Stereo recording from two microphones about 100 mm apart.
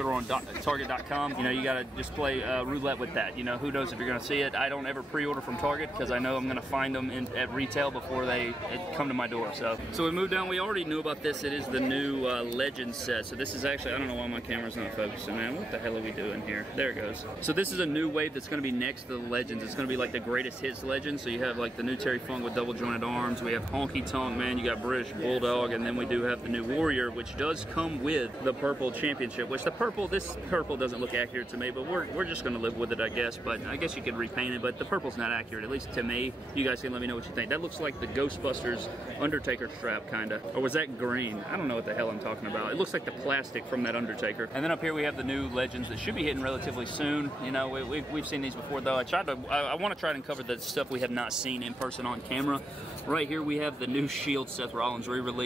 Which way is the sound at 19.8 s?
25° right (ahead or behind).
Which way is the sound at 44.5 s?
5° left (ahead or behind).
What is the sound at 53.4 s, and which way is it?
Speech, 5° right (ahead or behind).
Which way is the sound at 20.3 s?
10° right (ahead or behind).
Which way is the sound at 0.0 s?
5° right (ahead or behind).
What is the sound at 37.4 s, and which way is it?
Speech, 20° right (ahead or behind).